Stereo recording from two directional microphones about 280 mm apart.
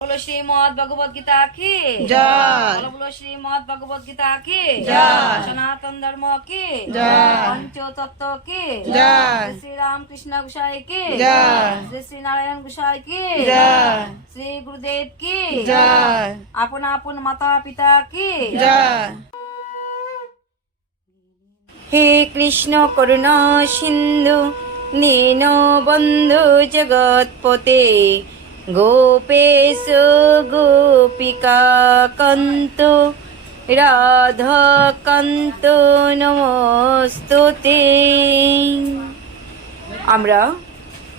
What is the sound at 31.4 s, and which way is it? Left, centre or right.
Music, centre.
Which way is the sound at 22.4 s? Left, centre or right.
Centre.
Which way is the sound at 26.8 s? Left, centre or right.
Right.